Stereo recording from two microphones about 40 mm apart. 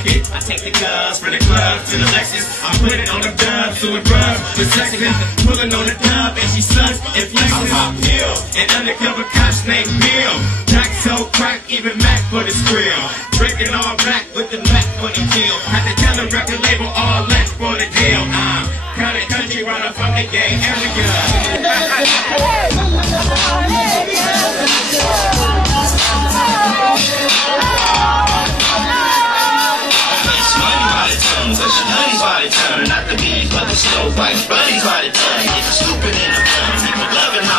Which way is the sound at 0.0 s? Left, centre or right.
Left.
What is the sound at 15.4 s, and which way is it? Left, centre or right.
Music, left.